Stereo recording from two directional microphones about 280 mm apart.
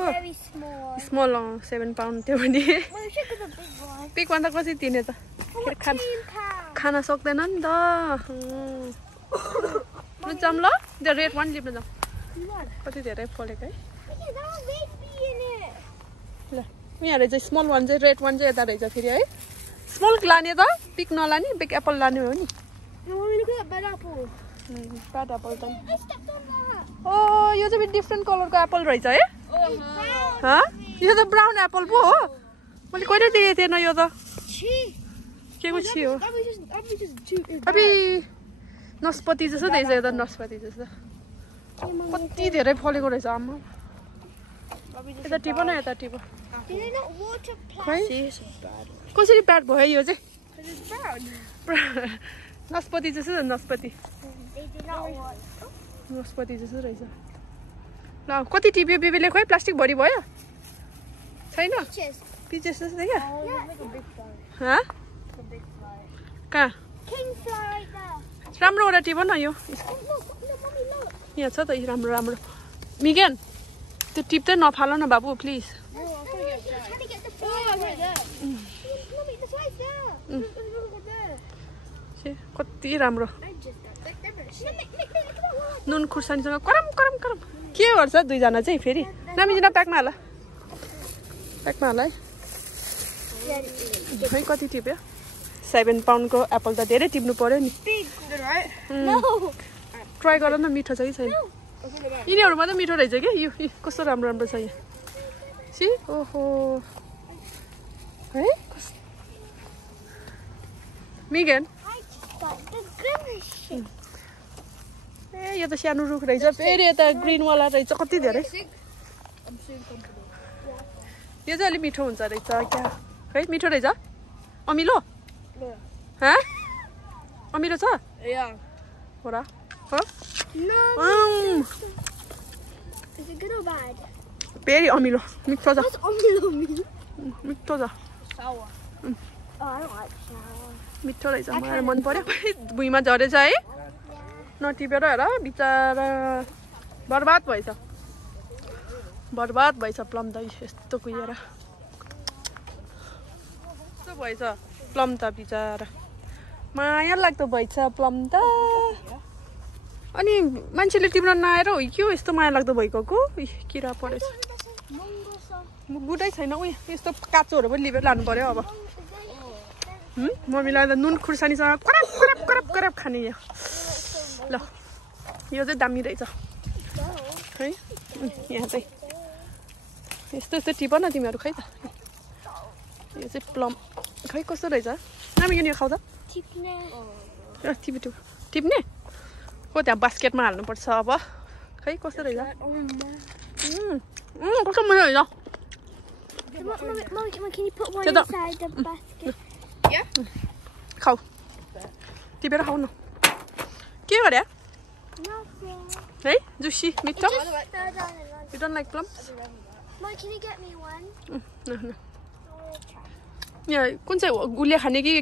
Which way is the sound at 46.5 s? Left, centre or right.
Right.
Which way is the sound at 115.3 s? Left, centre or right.
Centre.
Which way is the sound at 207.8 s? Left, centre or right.
Centre.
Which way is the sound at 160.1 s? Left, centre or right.
Centre.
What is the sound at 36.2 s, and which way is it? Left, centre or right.
A woman's voice, left.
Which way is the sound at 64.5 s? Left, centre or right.
Centre.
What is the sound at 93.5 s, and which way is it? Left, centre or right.
Speech, centre.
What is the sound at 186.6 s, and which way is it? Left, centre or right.
Speech, centre.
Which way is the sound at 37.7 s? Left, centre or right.
Centre.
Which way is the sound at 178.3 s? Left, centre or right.
Centre.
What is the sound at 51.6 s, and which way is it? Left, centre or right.
Speech, centre.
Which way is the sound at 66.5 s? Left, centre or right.
Centre.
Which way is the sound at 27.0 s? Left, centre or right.
Centre.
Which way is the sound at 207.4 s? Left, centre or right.
Right.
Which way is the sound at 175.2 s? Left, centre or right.
Centre.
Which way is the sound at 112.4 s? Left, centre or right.
Centre.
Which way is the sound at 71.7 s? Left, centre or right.
Centre.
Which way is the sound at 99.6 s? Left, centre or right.
Centre.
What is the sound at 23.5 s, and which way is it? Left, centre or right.
Speech, centre.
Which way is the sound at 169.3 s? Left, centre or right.
Centre.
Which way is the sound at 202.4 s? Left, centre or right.
Centre.